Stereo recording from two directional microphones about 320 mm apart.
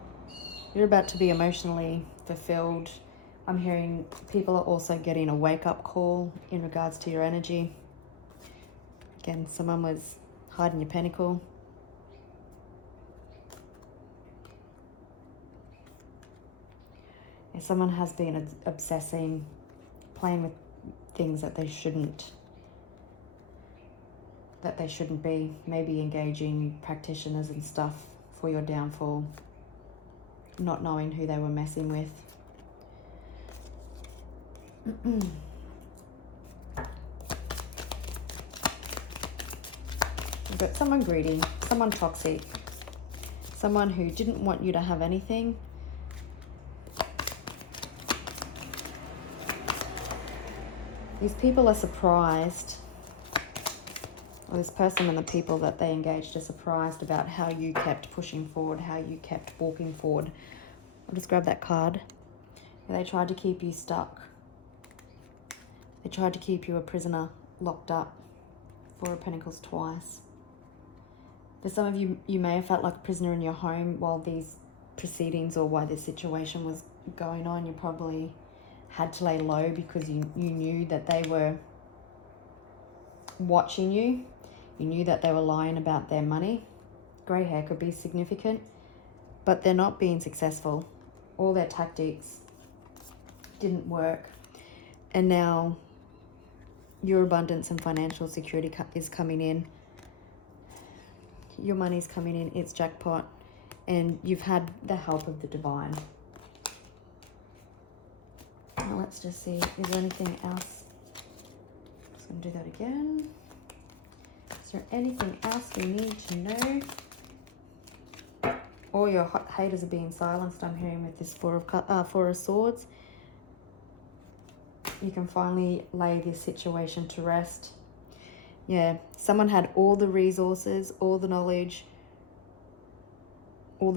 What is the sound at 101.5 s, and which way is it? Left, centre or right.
A woman's voice, left.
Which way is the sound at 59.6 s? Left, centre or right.
Left.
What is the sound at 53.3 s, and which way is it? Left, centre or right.
Chopping, centre.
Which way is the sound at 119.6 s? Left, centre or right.
Left.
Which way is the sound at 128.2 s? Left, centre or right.
Left.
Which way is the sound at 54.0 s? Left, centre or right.
Centre.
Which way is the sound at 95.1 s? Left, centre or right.
Left.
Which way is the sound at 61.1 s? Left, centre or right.
Left.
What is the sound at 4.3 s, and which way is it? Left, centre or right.
A woman's voice, left.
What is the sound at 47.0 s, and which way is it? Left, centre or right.
Chopping, centre.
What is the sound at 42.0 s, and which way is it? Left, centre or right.
Speech, left.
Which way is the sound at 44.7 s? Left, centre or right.
Left.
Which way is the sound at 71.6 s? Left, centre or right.
Centre.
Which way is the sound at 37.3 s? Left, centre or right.
Centre.